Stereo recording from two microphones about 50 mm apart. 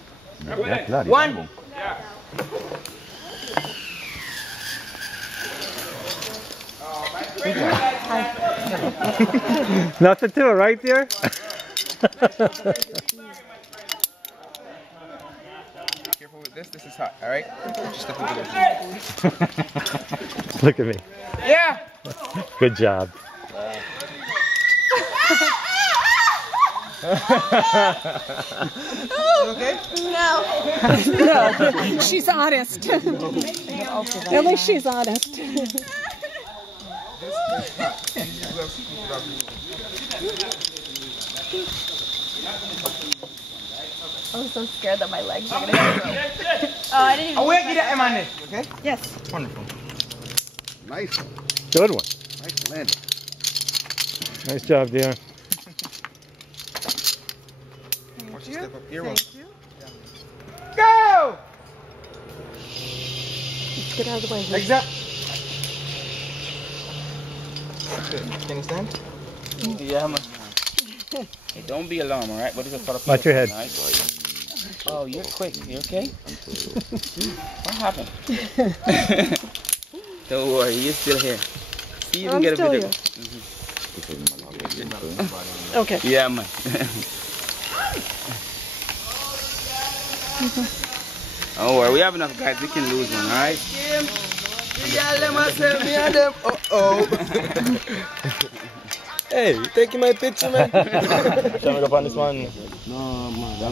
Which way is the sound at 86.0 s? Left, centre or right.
Centre.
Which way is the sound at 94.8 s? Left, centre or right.
Centre.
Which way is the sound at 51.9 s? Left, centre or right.
Centre.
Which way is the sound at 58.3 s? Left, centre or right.
Centre.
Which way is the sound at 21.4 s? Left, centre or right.
Left.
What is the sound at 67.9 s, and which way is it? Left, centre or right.
Speech, right.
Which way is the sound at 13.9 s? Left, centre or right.
Centre.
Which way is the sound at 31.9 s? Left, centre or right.
Right.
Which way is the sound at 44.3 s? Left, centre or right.
Centre.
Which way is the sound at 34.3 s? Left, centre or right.
Right.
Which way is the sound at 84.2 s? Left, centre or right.
Centre.